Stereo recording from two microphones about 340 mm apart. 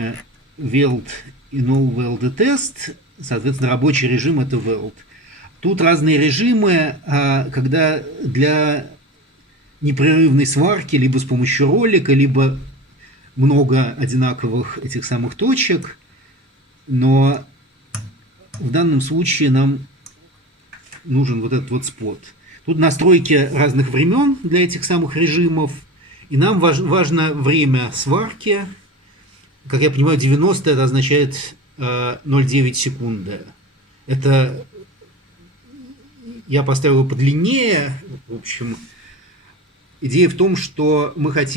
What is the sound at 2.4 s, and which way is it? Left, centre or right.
A man's voice, centre.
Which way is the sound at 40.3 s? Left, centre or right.
Centre.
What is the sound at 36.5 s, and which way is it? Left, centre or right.
Speech, centre.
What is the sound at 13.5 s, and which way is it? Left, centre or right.
A man's voice, centre.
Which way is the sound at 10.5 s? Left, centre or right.
Centre.